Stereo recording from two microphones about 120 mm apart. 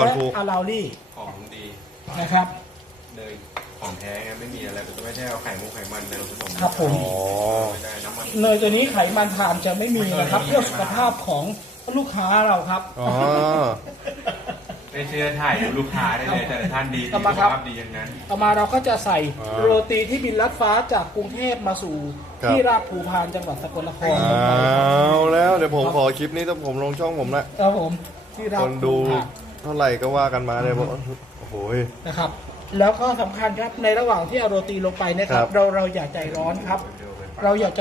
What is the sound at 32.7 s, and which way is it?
A man's voice, 35° left (ahead or behind).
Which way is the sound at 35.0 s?
30° left (ahead or behind).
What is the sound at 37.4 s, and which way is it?
A woman's voice, 40° left (ahead or behind).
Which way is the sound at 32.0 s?
45° left (ahead or behind).